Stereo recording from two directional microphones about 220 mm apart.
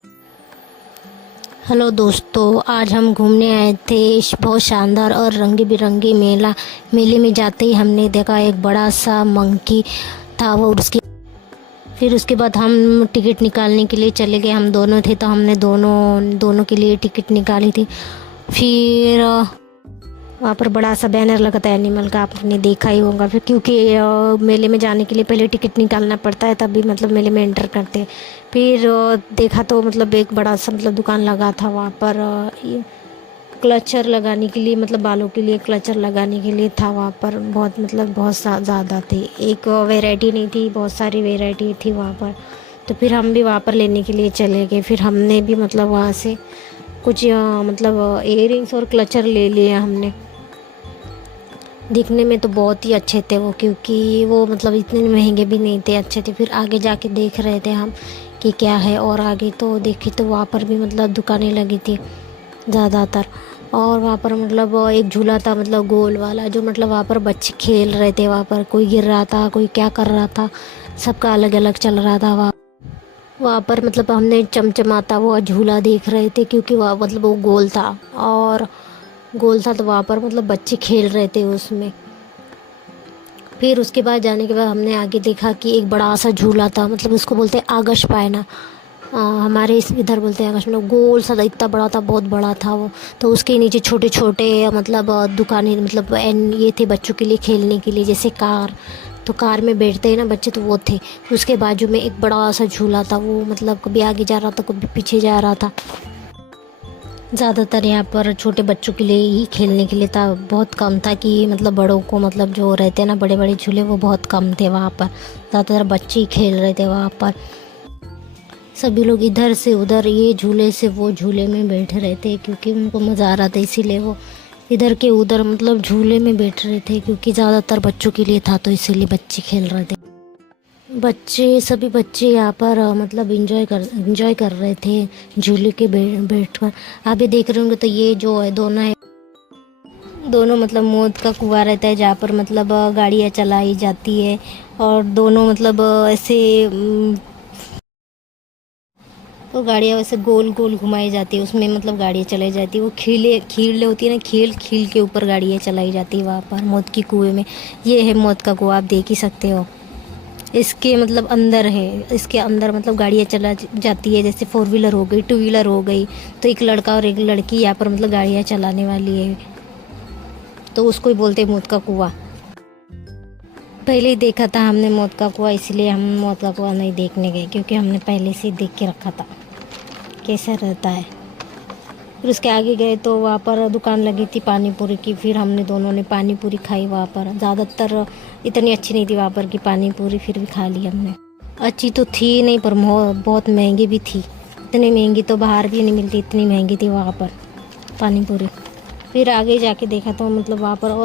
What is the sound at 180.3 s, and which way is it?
A woman's voice, 40° left (ahead or behind).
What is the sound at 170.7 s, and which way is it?
A woman's voice, 40° left (ahead or behind).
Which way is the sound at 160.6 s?
45° left (ahead or behind).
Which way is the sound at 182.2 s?
35° left (ahead or behind).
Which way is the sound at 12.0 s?
45° left (ahead or behind).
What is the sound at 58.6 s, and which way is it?
Speech, 40° left (ahead or behind).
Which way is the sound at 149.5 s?
40° left (ahead or behind).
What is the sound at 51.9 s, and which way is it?
A woman's voice, 40° left (ahead or behind).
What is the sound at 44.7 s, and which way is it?
A woman's voice, 45° left (ahead or behind).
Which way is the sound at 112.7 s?
45° left (ahead or behind).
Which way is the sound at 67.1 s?
45° left (ahead or behind).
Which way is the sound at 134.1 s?
45° left (ahead or behind).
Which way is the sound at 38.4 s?
50° left (ahead or behind).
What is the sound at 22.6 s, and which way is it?
A woman's voice, 45° left (ahead or behind).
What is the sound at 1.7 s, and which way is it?
Speech, 45° left (ahead or behind).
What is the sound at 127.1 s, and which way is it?
A woman's voice, 45° left (ahead or behind).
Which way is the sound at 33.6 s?
30° left (ahead or behind).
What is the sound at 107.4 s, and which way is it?
A woman's voice, 40° left (ahead or behind).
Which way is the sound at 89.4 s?
50° left (ahead or behind).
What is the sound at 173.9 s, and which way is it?
A woman's voice, 40° left (ahead or behind).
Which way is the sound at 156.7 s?
45° left (ahead or behind).